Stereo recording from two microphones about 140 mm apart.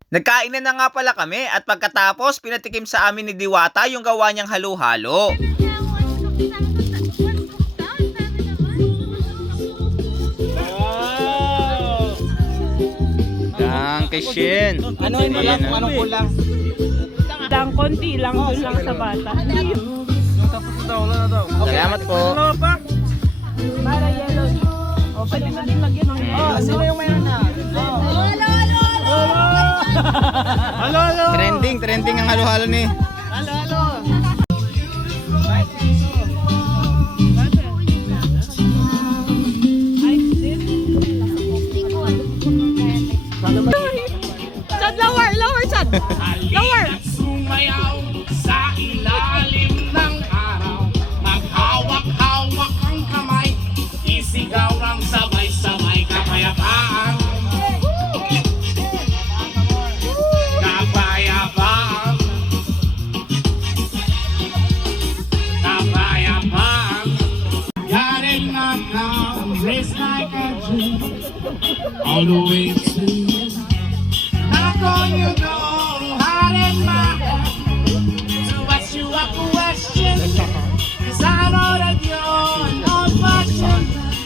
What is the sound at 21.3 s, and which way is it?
Music, 15° right (ahead or behind).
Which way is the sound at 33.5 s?
Centre (ahead or behind).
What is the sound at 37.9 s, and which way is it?
Music, 35° left (ahead or behind).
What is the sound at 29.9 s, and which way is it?
Music, 10° right (ahead or behind).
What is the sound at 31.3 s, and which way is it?
Speech, 10° left (ahead or behind).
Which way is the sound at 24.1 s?
5° right (ahead or behind).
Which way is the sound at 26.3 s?
15° right (ahead or behind).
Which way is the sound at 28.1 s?
55° right (ahead or behind).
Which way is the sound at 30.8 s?
15° right (ahead or behind).